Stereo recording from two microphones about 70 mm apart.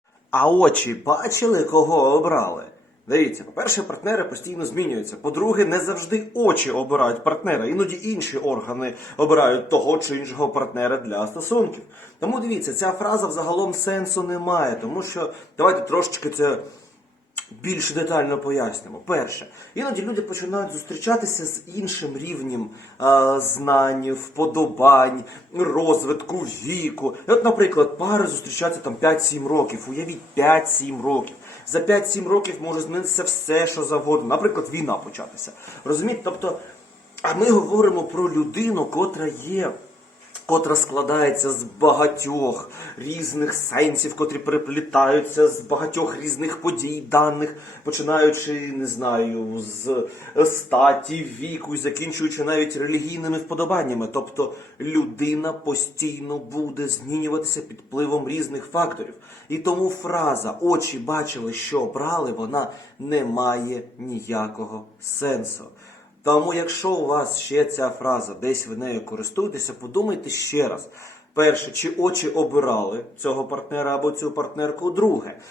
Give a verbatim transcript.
А очі бачили, кого обрали? Дивіться, по-перше, партнери постійно змінюються. По-друге, не завжди очі обирають партнера. Іноді інші органи обирають того чи іншого партнера для стосунків. Тому дивіться, ця фраза взагалом сенсу не має. Тому що, давайте трошечки це більш детально пояснимо. Перше, іноді люди починають зустрічатися з іншим рівнем а, знань, вподобань, розвитку, віку. І от, наприклад, пари зустрічаються там п'ять-сім років. Уявіть, п'ять-сім років. За п'ять-сім років може змінитися все, що завгодно. Наприклад, війна початися. Розумієте? Тобто, а ми говоримо про людину, котра є, котра складається з багатьох різних сенсів, котрі переплітаються з багатьох різних подій, даних, починаючи, не знаю, з статі, віку, закінчуючи навіть релігійними вподобаннями. Тобто людина постійно буде змінюватися під впливом різних факторів. І тому фраза «очі бачили, що обрали», вона не має ніякого сенсу. Тому, якщо у вас ще ця фраза, десь ви нею користуєтеся, подумайте ще раз. Перше, чи очі обирали цього партнера або цю партнерку. Друге,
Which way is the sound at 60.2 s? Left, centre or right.
Left.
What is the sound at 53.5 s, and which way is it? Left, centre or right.
Speech, left.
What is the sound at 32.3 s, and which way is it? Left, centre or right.
Speech, left.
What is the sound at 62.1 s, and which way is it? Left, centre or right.
Speech, left.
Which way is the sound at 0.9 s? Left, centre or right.
Left.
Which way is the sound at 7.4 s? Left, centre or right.
Left.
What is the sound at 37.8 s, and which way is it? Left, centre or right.
A man's voice, left.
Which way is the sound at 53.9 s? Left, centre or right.
Left.